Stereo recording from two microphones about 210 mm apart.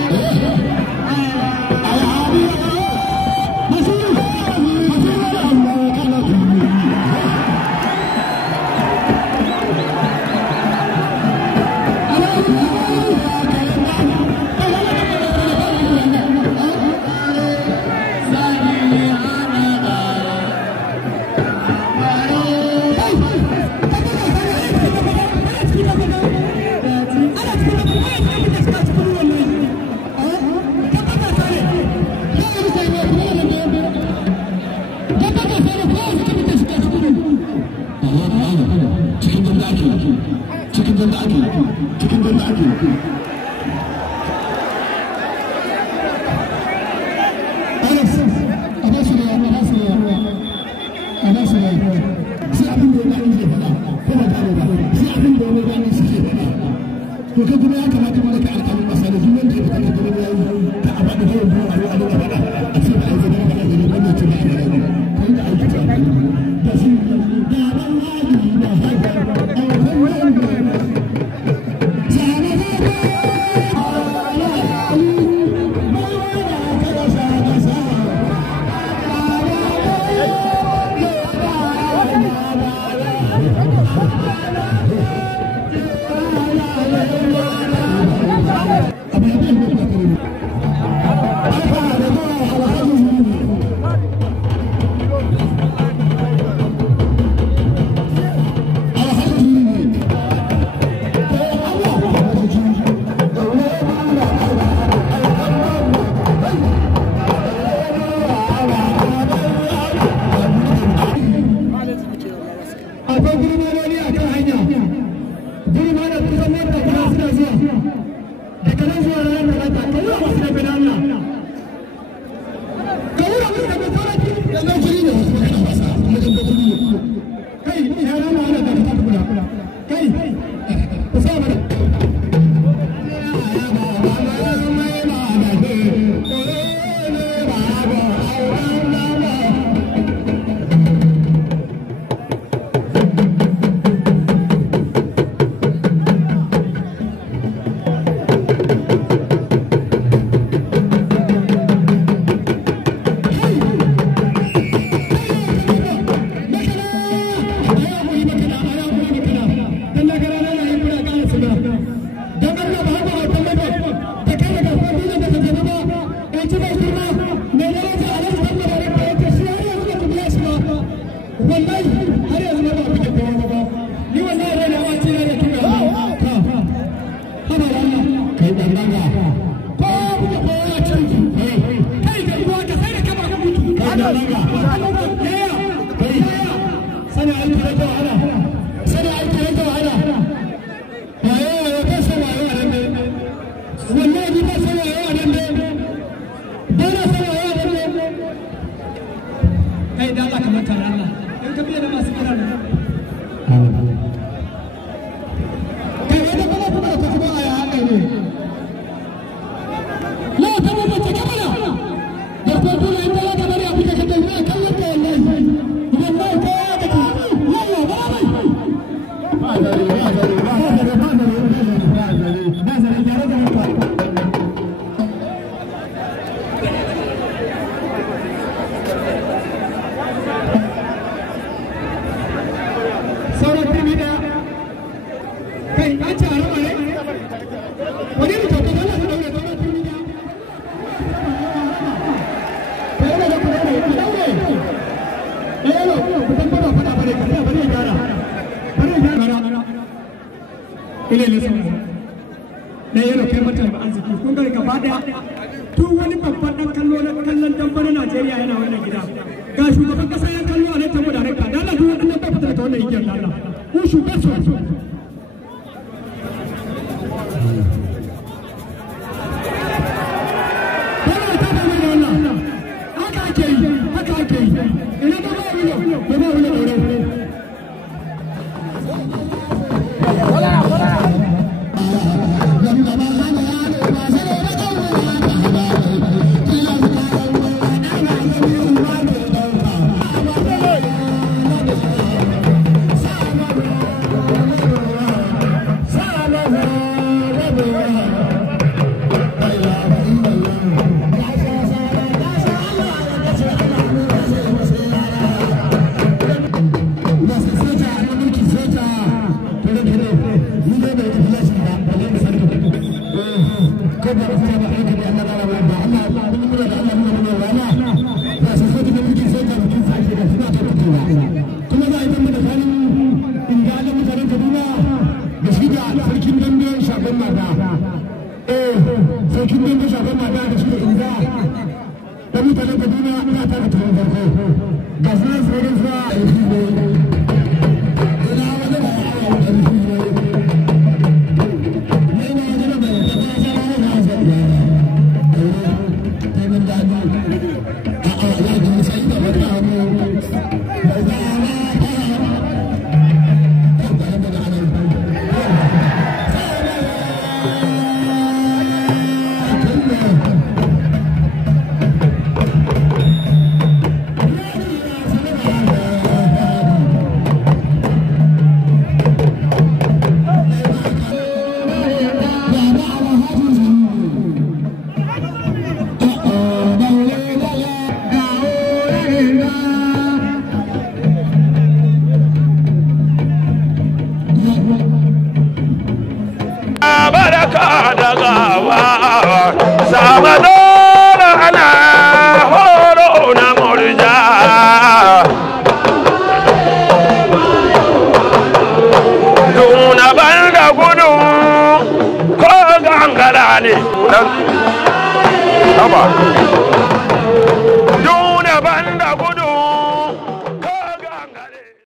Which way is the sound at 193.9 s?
5° left (ahead or behind).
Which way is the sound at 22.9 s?
20° left (ahead or behind).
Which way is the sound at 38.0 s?
30° left (ahead or behind).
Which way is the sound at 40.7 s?
30° left (ahead or behind).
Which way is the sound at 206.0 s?
15° left (ahead or behind).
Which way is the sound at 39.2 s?
30° left (ahead or behind).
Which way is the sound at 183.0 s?
10° left (ahead or behind).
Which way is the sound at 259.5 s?
10° left (ahead or behind).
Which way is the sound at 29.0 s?
15° left (ahead or behind).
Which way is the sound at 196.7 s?
5° left (ahead or behind).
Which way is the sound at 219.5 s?
25° left (ahead or behind).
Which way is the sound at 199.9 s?
5° left (ahead or behind).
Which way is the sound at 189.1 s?
5° left (ahead or behind).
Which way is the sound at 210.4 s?
25° left (ahead or behind).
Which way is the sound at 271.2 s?
10° left (ahead or behind).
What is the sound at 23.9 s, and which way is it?
Music, 15° left (ahead or behind).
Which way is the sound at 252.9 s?
10° left (ahead or behind).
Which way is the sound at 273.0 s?
10° left (ahead or behind).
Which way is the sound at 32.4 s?
20° left (ahead or behind).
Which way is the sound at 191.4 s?
5° left (ahead or behind).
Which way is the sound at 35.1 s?
20° left (ahead or behind).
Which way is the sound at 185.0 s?
10° left (ahead or behind).